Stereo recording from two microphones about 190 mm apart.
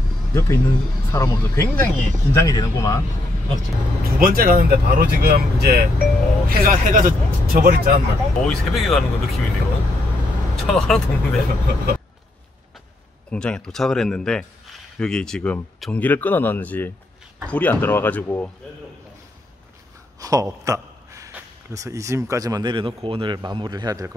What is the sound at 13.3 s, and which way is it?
Speech, 5° left (ahead or behind).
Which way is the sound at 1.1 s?
15° left (ahead or behind).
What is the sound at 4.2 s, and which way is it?
Speech, 50° right (ahead or behind).